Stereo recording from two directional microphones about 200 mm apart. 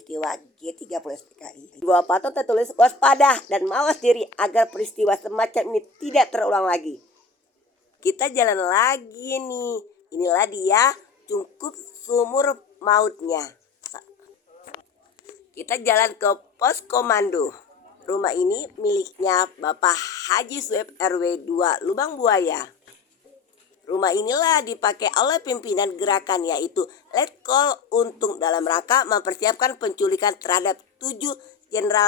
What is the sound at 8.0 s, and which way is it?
A woman's voice, 15° left (ahead or behind).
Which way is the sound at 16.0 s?
15° left (ahead or behind).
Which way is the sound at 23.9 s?
20° left (ahead or behind).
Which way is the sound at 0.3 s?
Centre (ahead or behind).